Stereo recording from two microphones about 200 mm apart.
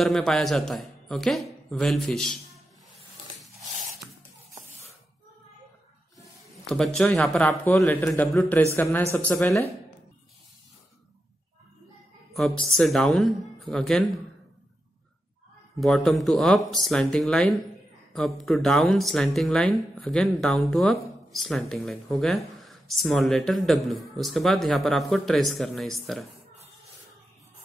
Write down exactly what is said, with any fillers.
में पाया जाता है। Okay, whale fish. तो बच्चों यहां पर आपको लेटर डब्ल्यू ट्रेस करना है सबसे पहले, अप से down, again bottom to up slanting line, up to down slanting line, again down to up slanting line. हो गया स्मॉल लेटर डब्ल्यू। उसके बाद यहां पर आपको ट्रेस करना है इस तरह।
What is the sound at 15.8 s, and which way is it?
Speech, centre (ahead or behind).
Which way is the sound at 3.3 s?
Centre (ahead or behind).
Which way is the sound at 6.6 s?
Centre (ahead or behind).